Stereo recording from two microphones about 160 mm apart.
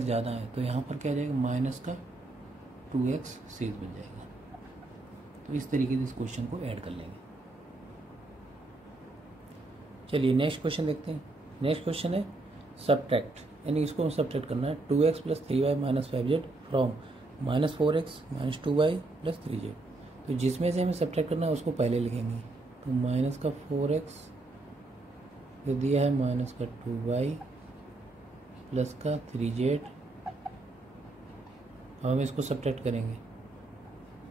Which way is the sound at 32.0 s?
45° right (ahead or behind).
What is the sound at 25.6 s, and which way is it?
Speech, 45° right (ahead or behind).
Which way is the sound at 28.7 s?
45° right (ahead or behind).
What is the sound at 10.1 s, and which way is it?
Speech, 35° right (ahead or behind).